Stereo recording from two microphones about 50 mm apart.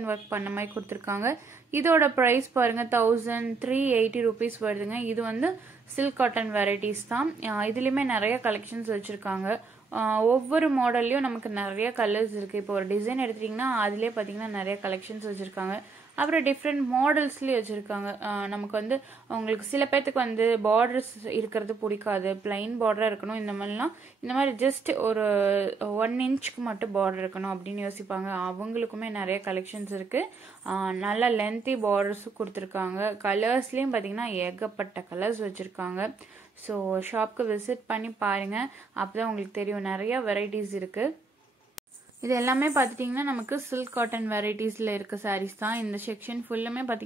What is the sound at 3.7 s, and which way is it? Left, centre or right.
A woman's voice, right.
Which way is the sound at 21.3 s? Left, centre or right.
Right.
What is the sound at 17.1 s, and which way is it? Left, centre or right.
A woman's voice, right.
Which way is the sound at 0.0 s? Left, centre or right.
Right.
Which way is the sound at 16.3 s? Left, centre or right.
Right.